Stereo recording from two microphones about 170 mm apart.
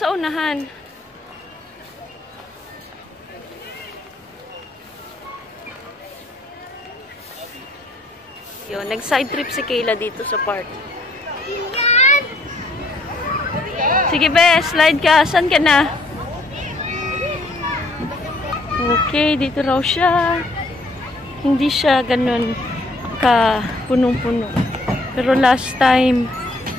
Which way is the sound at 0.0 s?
Centre (ahead or behind).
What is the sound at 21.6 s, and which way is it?
A woman's voice, centre (ahead or behind).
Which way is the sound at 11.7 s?
40° left (ahead or behind).